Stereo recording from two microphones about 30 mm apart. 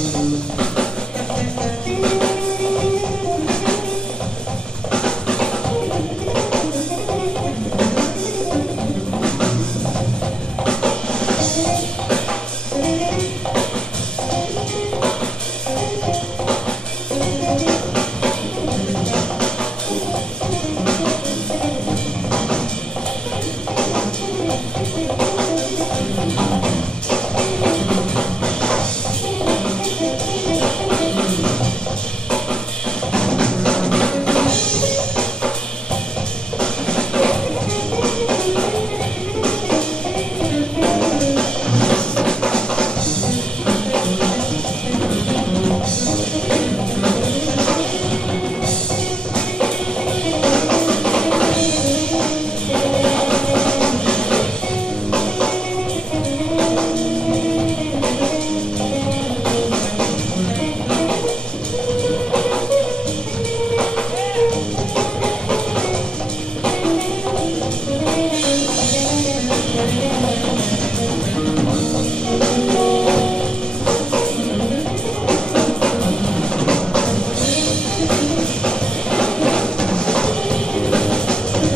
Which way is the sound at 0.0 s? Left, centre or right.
Left.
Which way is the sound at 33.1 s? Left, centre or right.
Left.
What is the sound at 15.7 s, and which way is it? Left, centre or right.
Music, left.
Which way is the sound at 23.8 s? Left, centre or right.
Left.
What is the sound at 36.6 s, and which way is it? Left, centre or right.
Music, left.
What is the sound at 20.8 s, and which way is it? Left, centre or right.
Music, left.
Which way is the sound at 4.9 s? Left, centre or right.
Left.